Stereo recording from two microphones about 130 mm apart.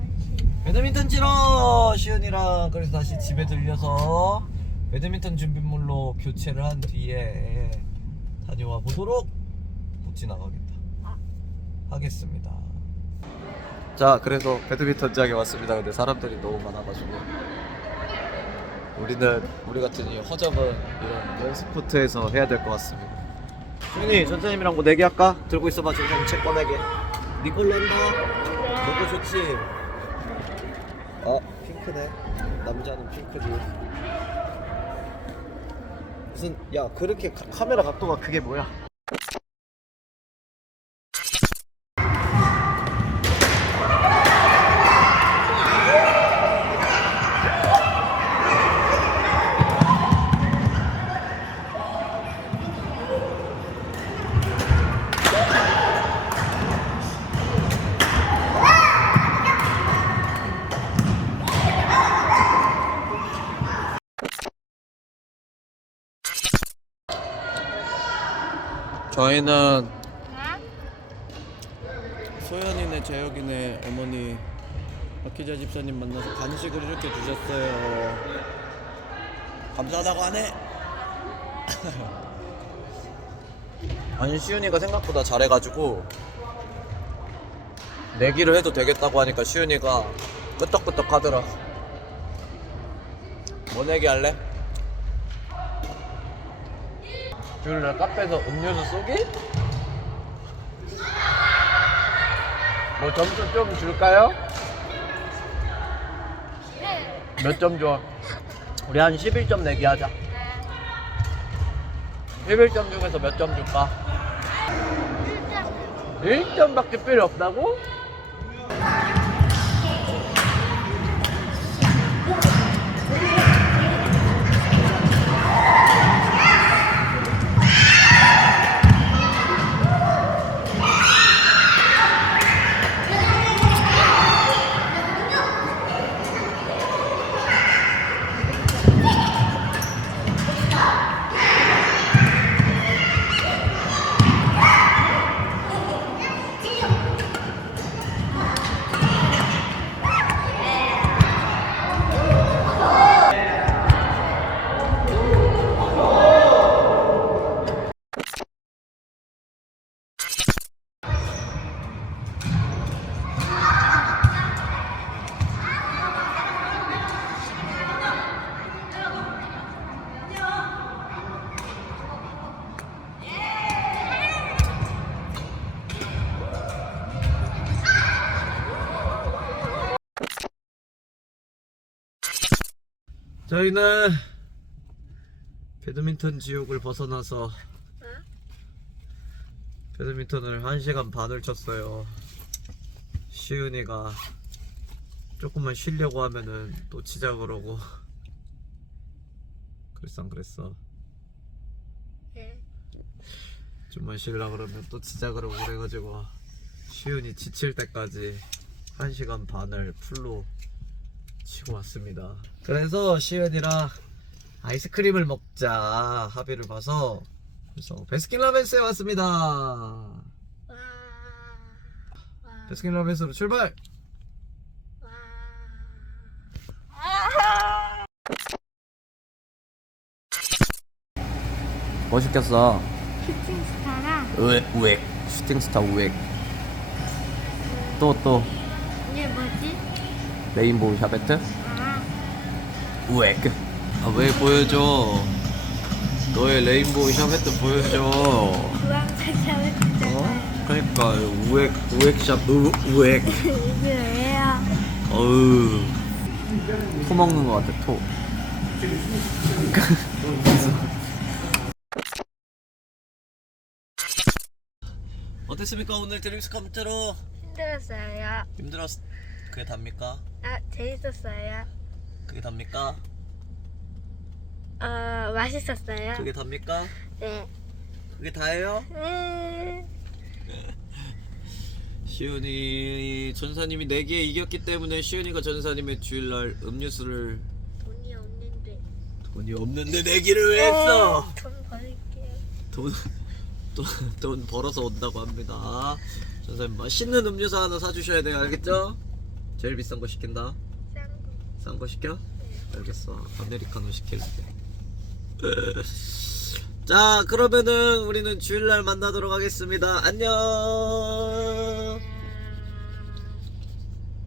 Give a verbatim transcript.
배드민턴 치러 시은이랑 그래서 다시 집에 들려서 배드민턴 준비물로 교체를 한 뒤에 다녀와 보도록 못 지나가겠다 하겠습니다. 자, 그래서 배드민턴장에 왔습니다. 근데 사람들이 너무 많아가지고 우리는 우리 같은 이 허접은 이런 연습 코트에서 해야 될 것 같습니다. 시은이 전자님이랑 뭐 내기 할까? 들고 있어봐. 전자님 책 꺼내게. 니 걸로 한다. 너무 좋지? 아, 핑크네. 남자는 핑크지. 무슨, 야, 그렇게 카, 카메라 각도가 그게 뭐야? 저희는 소연이네 재혁이네 어머니 박희자 집사님 만나서 간식을 이렇게 주셨어요. 감사하다고 하네. 아니 시윤이가 생각보다 잘해가지고 내기를 해도 되겠다고 하니까 시윤이가 끄떡끄떡 하더라. 뭐 내기 할래? 주일날 카페에서 음료수 쏘기? 뭐 점수 좀 줄까요? 몇 점 줘? 우리 한 십일 점 내기 하자. 십일 점 중에서 몇 점 줄까? 일 점밖에 필요 없다고? 저희는 배드민턴 지옥을 벗어나서 응? 배드민턴을 한 시간 반을 쳤어요. 시은이가 조금만 쉬려고 하면은 또 치자 그러고. 그랬어 안 그랬어? 네. 좀만 쉬려고 그러면 또 치자 그러고 그래가지고 시은이 지칠 때까지 한 시간 반을 풀로 치고 왔습니다. 그래서 시은이랑 아이스크림을 먹자 합의를 봐서 그래서 베스킨라빈스에 왔습니다. 와, 와. 베스킨라빈스로 출발! 와. 뭐 시켰어? 슈팅스타랑 우엑 우엑 슈팅스타 우엑 또 또 이게 뭐지? 레인보우 샤베트? 아. 우엑. 아, 왜 보여줘? 너의 레인보우 샤베트 보여줘. 주황색 샤베트잖아. 어? 그러니까 우엑 우엑 샤 우 우엑. 이게 왜요? 어우. 토 먹는 거 같아 토. 어땠습니까 오늘 드림스 컴퓨터로? 힘들었어요. 힘들었. 그게 답니까? 아 재밌었어요. 그게 답니까? 어 맛있었어요. 그게 답니까? 네. 그게 다예요? 네. 시은이 전사님이 네 개 이겼기 때문에 시은이가 전사님의 주일날 음료수를 돈이 없는데 돈이 없는데 내기를 왜 했어? 어, 돈 벌게요. 돈, 돈, 돈 벌어서 온다고 합니다. 전사님 맛있는 음료수 하나 사주셔야 돼요. 알겠죠? 제일 비싼 거 시킨다. 싼 거. 싼 거 시켜? 네. 알겠어. 아메리카노 시킬게. 자, 그러면은 우리는 주일날 만나도록 하겠습니다. 안녕.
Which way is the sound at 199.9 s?
45° right (ahead or behind).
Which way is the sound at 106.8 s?
25° left (ahead or behind).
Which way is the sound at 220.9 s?
25° left (ahead or behind).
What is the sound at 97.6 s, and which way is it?
Speech, 10° right (ahead or behind).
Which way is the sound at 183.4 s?
30° right (ahead or behind).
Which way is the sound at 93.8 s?
40° right (ahead or behind).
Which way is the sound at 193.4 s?
30° right (ahead or behind).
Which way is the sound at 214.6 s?
25° right (ahead or behind).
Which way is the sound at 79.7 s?
60° right (ahead or behind).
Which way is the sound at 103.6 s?
5° right (ahead or behind).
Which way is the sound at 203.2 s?
30° right (ahead or behind).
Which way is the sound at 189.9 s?
30° right (ahead or behind).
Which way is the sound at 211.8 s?
30° right (ahead or behind).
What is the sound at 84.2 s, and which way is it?
Speech, 25° right (ahead or behind).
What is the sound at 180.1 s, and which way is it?
Single-lens reflex camera, centre (ahead or behind).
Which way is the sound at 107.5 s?
5° right (ahead or behind).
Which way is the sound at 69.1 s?
15° right (ahead or behind).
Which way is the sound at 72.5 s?
60° right (ahead or behind).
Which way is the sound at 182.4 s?
Centre (ahead or behind).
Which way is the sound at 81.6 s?
70° right (ahead or behind).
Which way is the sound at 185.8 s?
30° right (ahead or behind).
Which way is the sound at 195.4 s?
30° right (ahead or behind).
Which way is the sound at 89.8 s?
25° right (ahead or behind).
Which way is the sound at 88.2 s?
15° right (ahead or behind).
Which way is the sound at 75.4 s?
70° right (ahead or behind).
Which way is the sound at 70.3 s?
10° left (ahead or behind).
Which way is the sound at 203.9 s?
30° right (ahead or behind).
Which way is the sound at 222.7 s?
35° right (ahead or behind).